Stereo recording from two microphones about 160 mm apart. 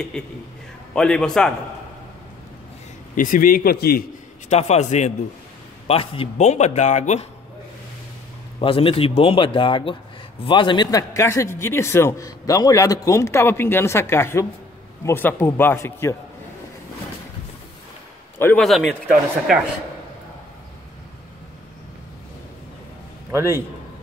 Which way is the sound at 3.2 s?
60° left (ahead or behind).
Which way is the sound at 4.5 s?
45° left (ahead or behind).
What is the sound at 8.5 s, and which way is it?
A man's voice, 35° left (ahead or behind).